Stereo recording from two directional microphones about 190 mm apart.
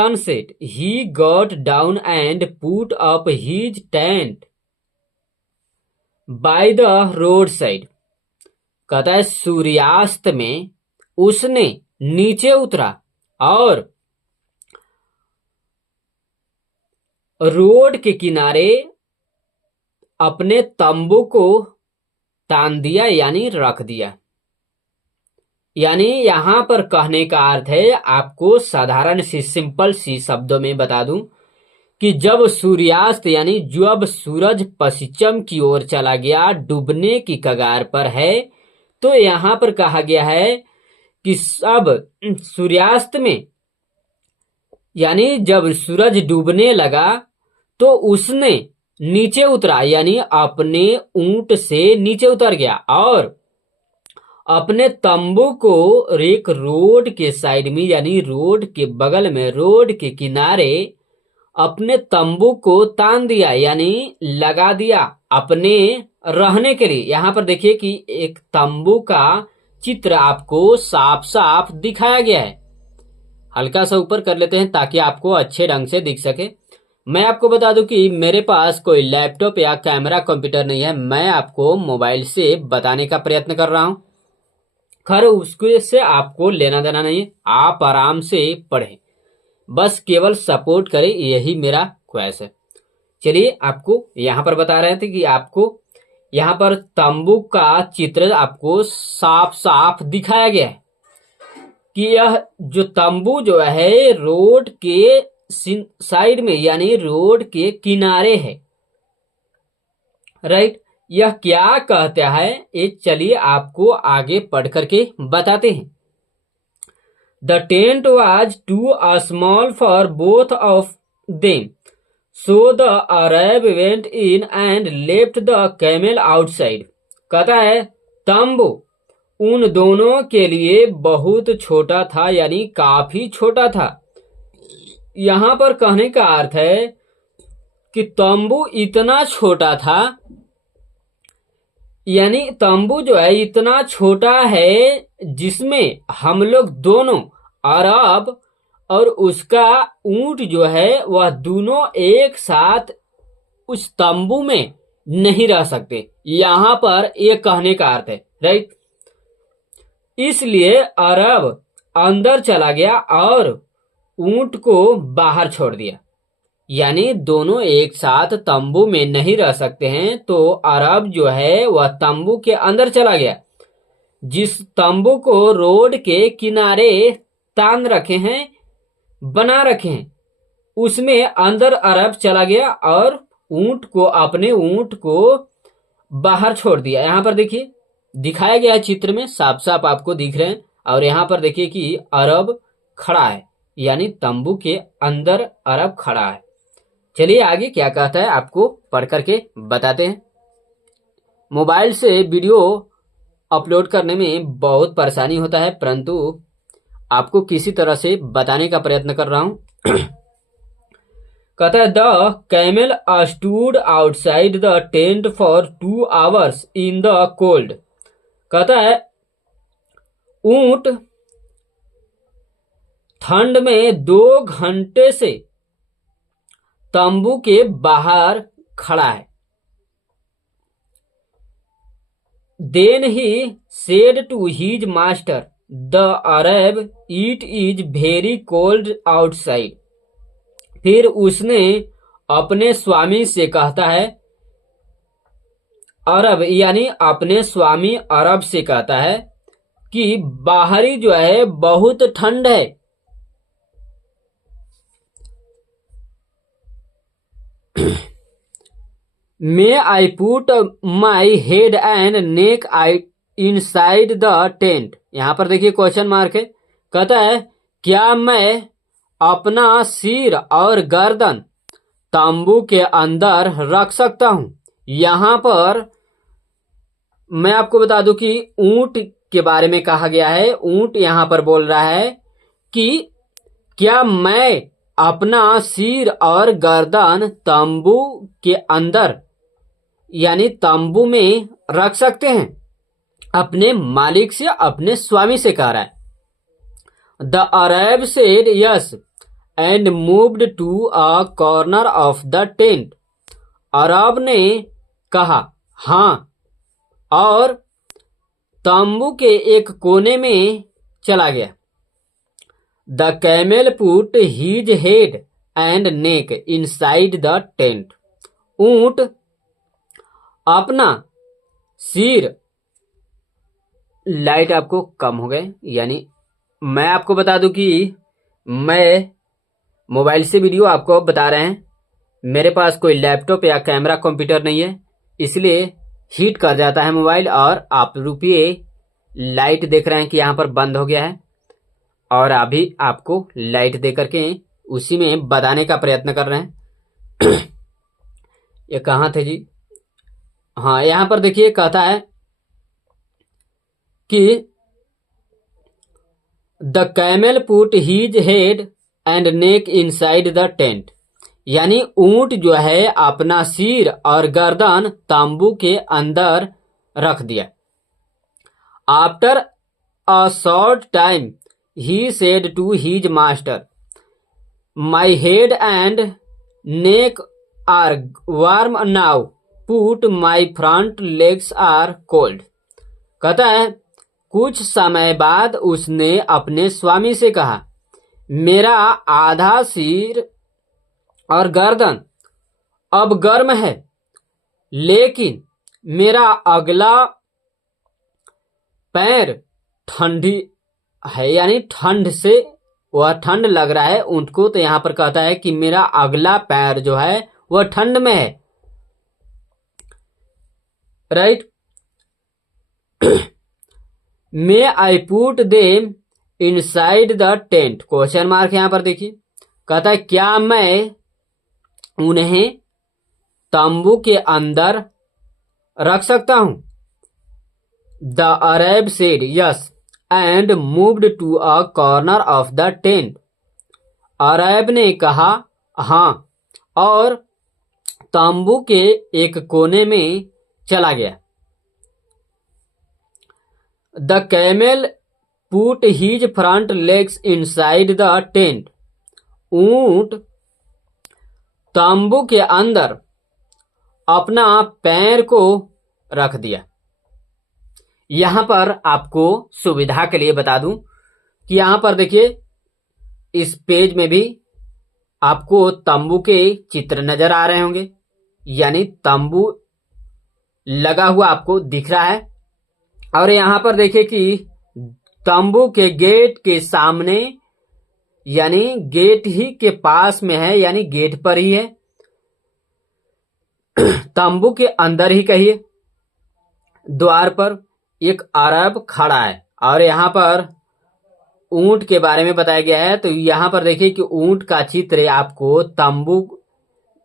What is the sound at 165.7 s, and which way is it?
Speech, 35° right (ahead or behind).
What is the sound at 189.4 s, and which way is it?
Speech, 25° right (ahead or behind).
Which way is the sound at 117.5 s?
35° right (ahead or behind).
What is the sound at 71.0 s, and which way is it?
Speech, 30° right (ahead or behind).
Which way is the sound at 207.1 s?
20° right (ahead or behind).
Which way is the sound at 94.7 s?
35° right (ahead or behind).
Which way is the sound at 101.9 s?
35° right (ahead or behind).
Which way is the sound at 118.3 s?
35° right (ahead or behind).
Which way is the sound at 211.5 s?
35° right (ahead or behind).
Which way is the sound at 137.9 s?
35° right (ahead or behind).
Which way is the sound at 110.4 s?
35° right (ahead or behind).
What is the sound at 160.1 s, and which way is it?
Speech, 35° right (ahead or behind).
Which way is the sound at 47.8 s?
35° right (ahead or behind).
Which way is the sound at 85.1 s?
35° right (ahead or behind).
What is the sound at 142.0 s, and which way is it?
Speech, 35° right (ahead or behind).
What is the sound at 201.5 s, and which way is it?
Speech, 20° right (ahead or behind).